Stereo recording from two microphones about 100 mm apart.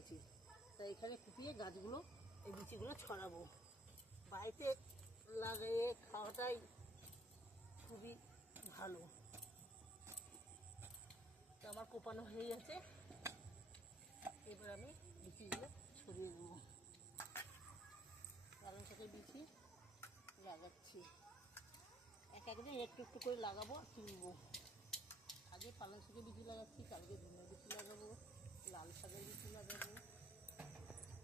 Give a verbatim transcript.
তাই এখানে কুপিয়ে গাছগুলো এই বিচিগুলো ছড়াবো। বাড়িতে লাগিয়ে খাওয়াটাই খুবই ভালো। তো আমার কোপানো হয়ে গেছে, এবার আমি বিচিগুলো ছড়িয়ে দেবো। পালং শাকের বিচি লাগাচ্ছি, এক একদিন একটু একটু করে লাগাবো আর তুলবো। আগে পালং শাকের বিচি লাগাচ্ছি, কালকে ধনে বিচি লাগাবো, লাল শাকের বিচি লাগাবো।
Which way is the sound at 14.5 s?
15° left (ahead or behind).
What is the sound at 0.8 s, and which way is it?
Speech, 45° left (ahead or behind).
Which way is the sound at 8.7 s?
30° left (ahead or behind).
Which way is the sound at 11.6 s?
10° left (ahead or behind).